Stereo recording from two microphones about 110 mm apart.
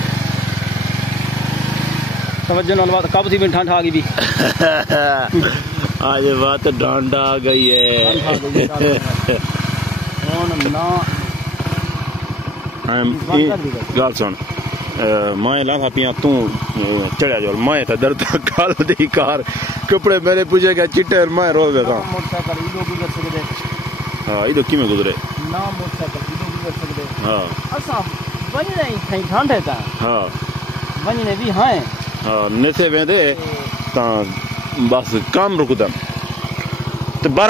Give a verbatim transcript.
समझने वाली बात कब थी भी ठंड आ गई भी आज बात ठंड आ गई है गल सुन मैं ला था पिया तू चढ़िया जो मैं तो दर्द कल दी कार कपड़े मेरे पूछे गए चिट्टे मैं रोज देता हाँ इधर किमें गुजरे ना मोटरसाइकिल हाँ असा वनी नहीं कहीं ठंड है ता हाँ वनी ने भी हाँ हाँ नेसे वेंदे ता बस काम रुकदम तो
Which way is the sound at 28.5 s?
5° right (ahead or behind).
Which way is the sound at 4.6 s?
25° right (ahead or behind).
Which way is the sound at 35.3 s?
15° right (ahead or behind).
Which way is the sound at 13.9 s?
30° right (ahead or behind).